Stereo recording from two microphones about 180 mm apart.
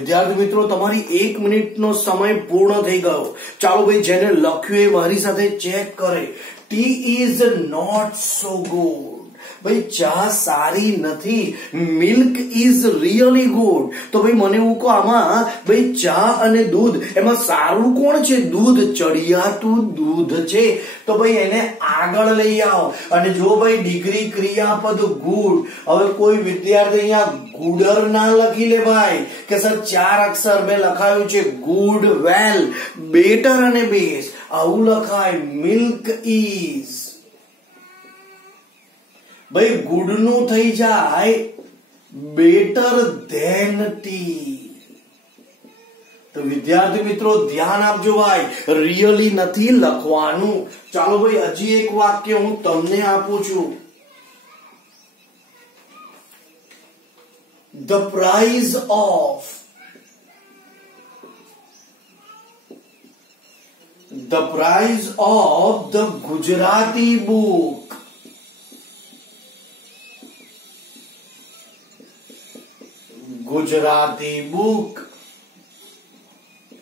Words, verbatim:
વિદ્યાર્થી મિત્રો, તમારી એક મિનિટનો સમય પૂર્ણ થઈ ગયો. ચાલો ભાઈ, જેને લખ્યું એ મારી સાથે ચેક કરે. T is not so good. ભાઈ, ચા સારી નથી. Milk is really good. તો ભાઈ મને એવું કહો, આમાં ભાઈ ચા અને દૂધ એમાં સારું કોણ છે? દૂધ, ચડિયાતું દૂધ છે. તો ભાઈ એને આગળ લઈ આવો. અને જો ભાઈ ડિગ્રી ક્રિયાપદ ગુડ, હવે કોઈ વિદ્યાર્થી અહીંયા ગુડર ના લખી લે ભાઈ કે સર ચાર અક્ષર મેં લખાયું છે ગુડ, વેલ, બેટર અને બેસ્ટ, આવું લખાય. મિલ્ક ઇઝ, ભાઈ ગુડ નું થઈ જાય બેટર ધેન ટી. તો વિદ્યાર્થી મિત્રો ધ્યાન આપજો ભાઈ, રિયલી નથી લખવાનું. ચાલો ભાઈ, હજી એક વાક્ય હું તમને આપું છું. The price of the price of the Gujarati book Gujarati book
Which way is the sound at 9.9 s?
20° left (ahead or behind).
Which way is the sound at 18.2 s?
10° left (ahead or behind).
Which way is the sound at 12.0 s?
10° left (ahead or behind).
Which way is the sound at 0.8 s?
15° left (ahead or behind).